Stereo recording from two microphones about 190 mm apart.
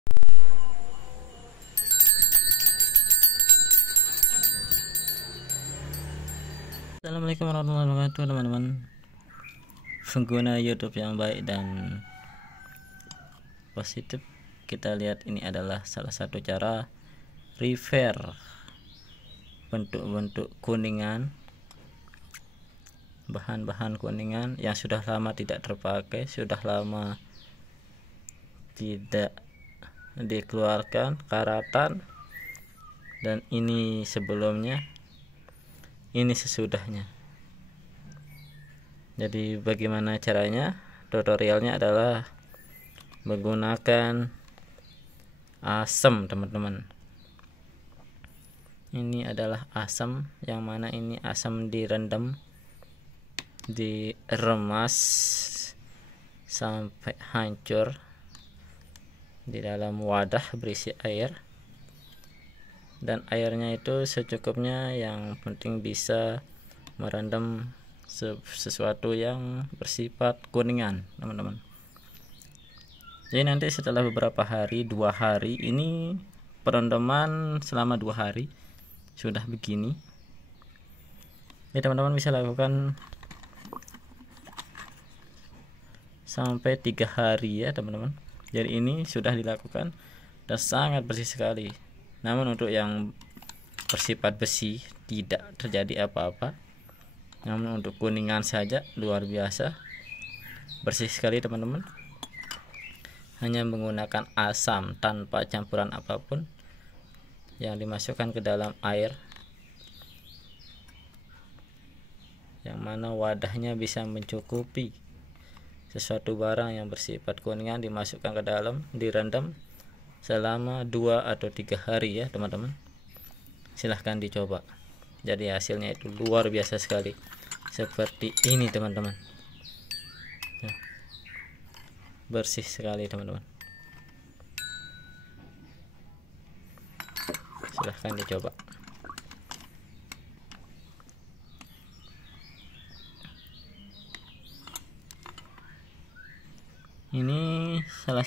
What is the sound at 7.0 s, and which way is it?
Speech, 5° right (ahead or behind).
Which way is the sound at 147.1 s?
Centre (ahead or behind).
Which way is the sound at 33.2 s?
5° right (ahead or behind).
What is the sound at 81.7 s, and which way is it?
Speech, 10° right (ahead or behind).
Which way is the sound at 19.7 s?
5° right (ahead or behind).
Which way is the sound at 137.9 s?
5° right (ahead or behind).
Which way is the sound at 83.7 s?
15° right (ahead or behind).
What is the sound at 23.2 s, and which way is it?
Speech, 5° right (ahead or behind).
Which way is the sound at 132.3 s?
Centre (ahead or behind).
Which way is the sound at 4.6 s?
20° right (ahead or behind).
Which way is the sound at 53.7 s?
10° right (ahead or behind).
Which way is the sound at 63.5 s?
5° right (ahead or behind).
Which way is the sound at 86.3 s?
10° right (ahead or behind).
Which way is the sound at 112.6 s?
Centre (ahead or behind).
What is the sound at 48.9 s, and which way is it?
Speech, 5° right (ahead or behind).